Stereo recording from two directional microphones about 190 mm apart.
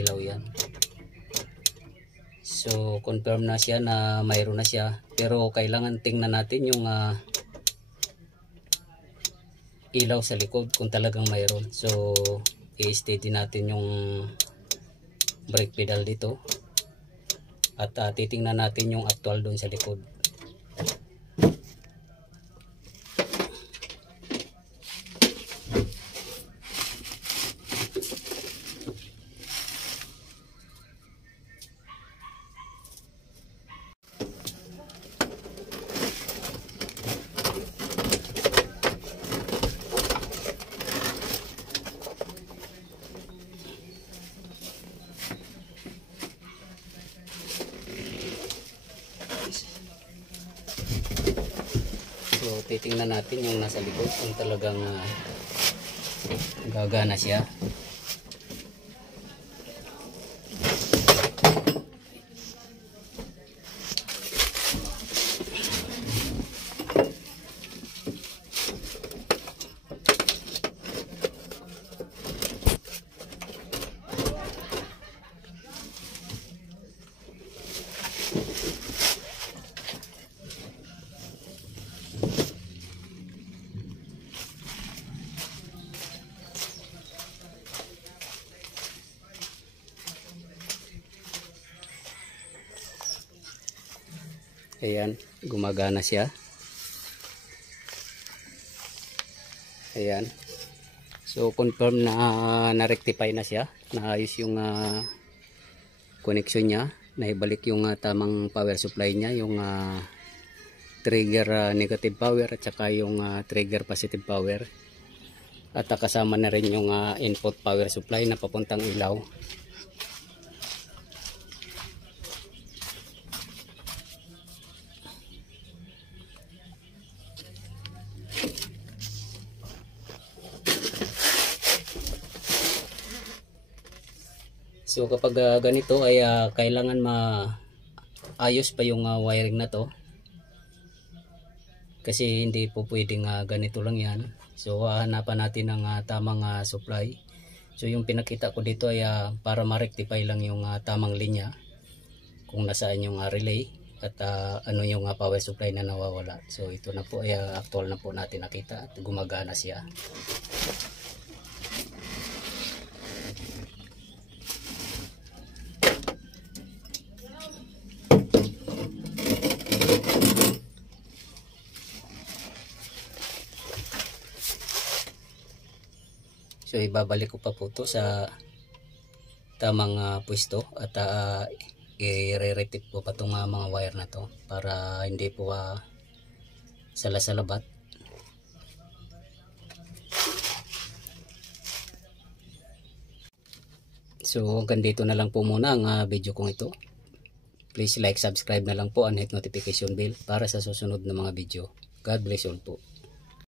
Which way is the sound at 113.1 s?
20° left (ahead or behind).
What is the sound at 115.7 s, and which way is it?
Speech, 20° left (ahead or behind).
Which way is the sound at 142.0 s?
20° left (ahead or behind).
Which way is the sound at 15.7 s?
20° left (ahead or behind).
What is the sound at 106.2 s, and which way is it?
Speech, 15° left (ahead or behind).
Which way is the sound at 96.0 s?
15° left (ahead or behind).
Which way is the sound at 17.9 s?
20° left (ahead or behind).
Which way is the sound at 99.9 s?
15° left (ahead or behind).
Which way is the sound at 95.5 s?
Centre (ahead or behind).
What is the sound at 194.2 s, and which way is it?
Speech, 20° left (ahead or behind).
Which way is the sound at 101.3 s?
20° left (ahead or behind).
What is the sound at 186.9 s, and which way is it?
Speech, 30° left (ahead or behind).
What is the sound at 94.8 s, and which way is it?
Speech, 15° left (ahead or behind).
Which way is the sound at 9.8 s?
20° left (ahead or behind).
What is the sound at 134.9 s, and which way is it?
Speech, 30° left (ahead or behind).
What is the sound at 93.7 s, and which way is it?
Dog, 5° left (ahead or behind).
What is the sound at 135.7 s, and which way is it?
Speech, 30° left (ahead or behind).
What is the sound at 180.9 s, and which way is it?
Speech, 30° left (ahead or behind).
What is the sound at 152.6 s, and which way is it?
Speech, 25° left (ahead or behind).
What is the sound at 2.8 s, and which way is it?
Speech, 20° left (ahead or behind).